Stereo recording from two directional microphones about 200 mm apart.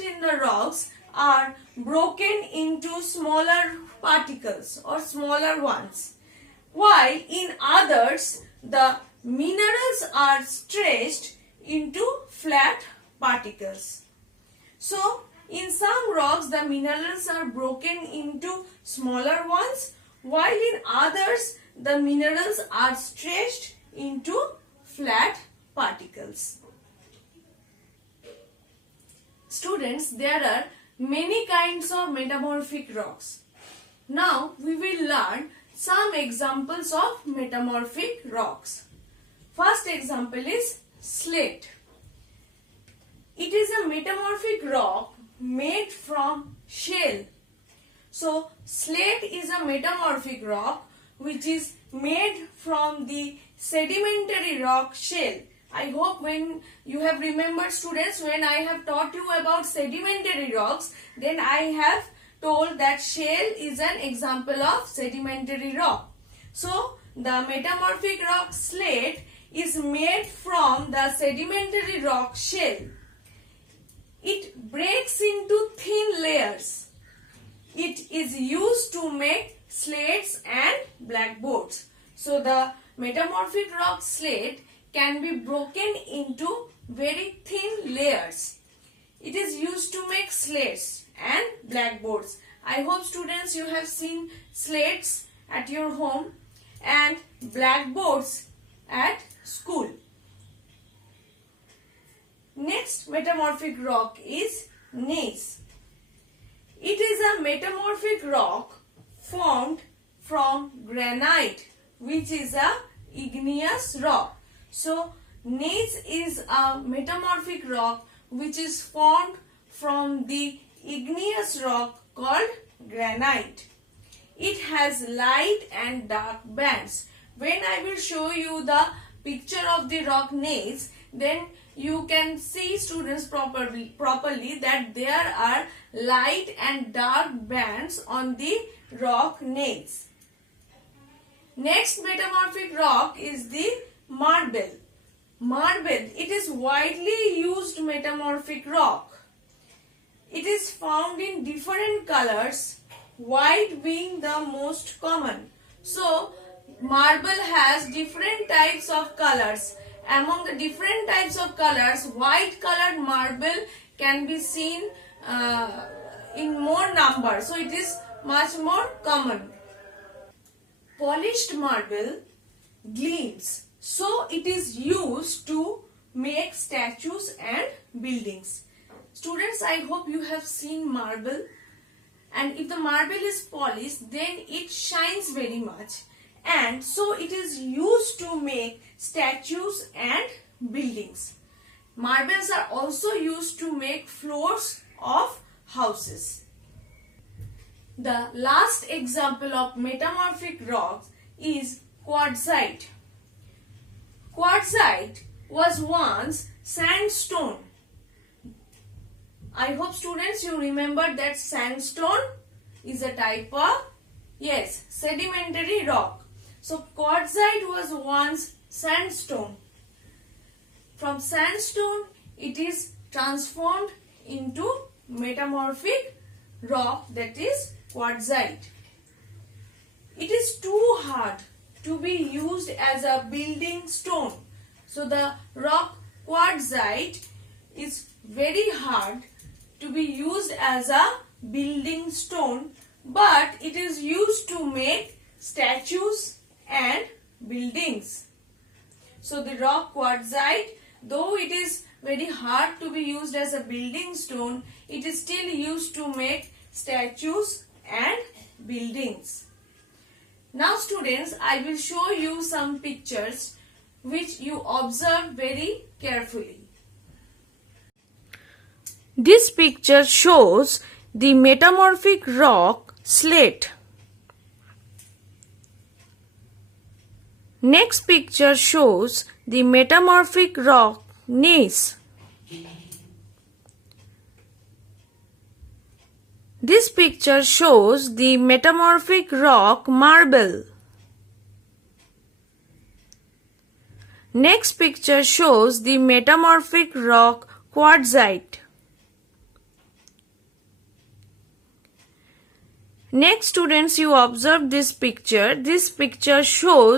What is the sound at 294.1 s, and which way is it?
Speech, 10° right (ahead or behind).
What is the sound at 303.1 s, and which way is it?
Speech, 10° right (ahead or behind).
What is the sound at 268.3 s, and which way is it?
Tick-tock, centre (ahead or behind).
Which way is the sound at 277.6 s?
10° right (ahead or behind).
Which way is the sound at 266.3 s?
20° left (ahead or behind).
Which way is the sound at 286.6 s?
15° right (ahead or behind).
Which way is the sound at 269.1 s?
5° right (ahead or behind).